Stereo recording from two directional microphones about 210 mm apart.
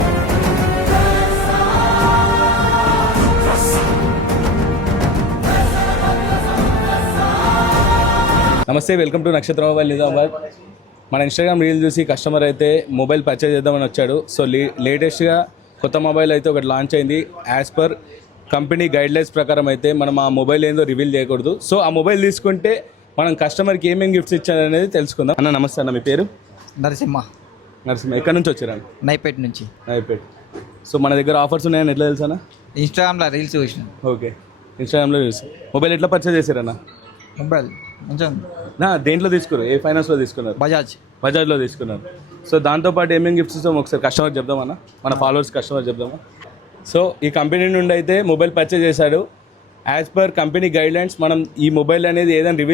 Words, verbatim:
నమస్తే, welcome to నక్షత్ర mobile Nizamabad. మన ఇన్స్టాగ్రామ్ రీల్ చూసి కస్టమర్ అయితే మొబైల్ పర్చేజ్ చేద్దామని వచ్చాడు. సో లే లేటెస్ట్గా కొత్త మొబైల్ అయితే ఒకటి లాంచ్ అయింది. యాజ్ పర్ కంపెనీ గైడ్లైన్స్ ప్రకారం అయితే మనం ఆ మొబైల్ ఏందో రివీల్ చేయకూడదు. సో ఆ మొబైల్ తీసుకుంటే మనం కస్టమర్కి ఏమేమి గిఫ్ట్స్ ఇచ్చారనేది తెలుసుకుందాం. అన్న నమస్తే అన్న, మీ పేరు? నరసింహ. నరసింహ, ఎక్కడి నుంచి వచ్చారన్న? నైపేట్ నుంచి. నైపేట్. సో మన దగ్గర ఆఫర్స్ ఉన్నాయని ఎట్లా తెలుసా? ఇన్స్టాగ్రామ్లో రీల్స్ చూసిన. ఓకే, ఇన్స్టాగ్రామ్లో చూసి మొబైల్ ఎట్లా పర్చేజ్ చేశారన్న? మొబైల్ నా దేంట్లో తీసుకున్నారు? ఏ ఫైనాన్స్లో తీసుకున్నారు? బజాజ్. బజాజ్లో తీసుకున్నారు. సో దాంతోపాటు ఏమేమి గిఫ్ట్స్ ఇస్తాం ఒకసారి కస్టమర్ చెప్దామన్నా, మన ఫాలోవర్స్ కస్టమర్ చెప్దామా? సో ఈ కంపెనీ నుండి అయితే మొబైల్ పర్చేజ్ చేశాడు. యాజ్ పర్ కంపెనీ గైడ్లైన్స్ మనం ఈ మొబైల్ అనేది ఏదైనా రివీల్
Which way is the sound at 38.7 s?
20° right (ahead or behind).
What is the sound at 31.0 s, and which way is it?
A man's voice, 25° left (ahead or behind).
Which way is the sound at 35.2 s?
25° left (ahead or behind).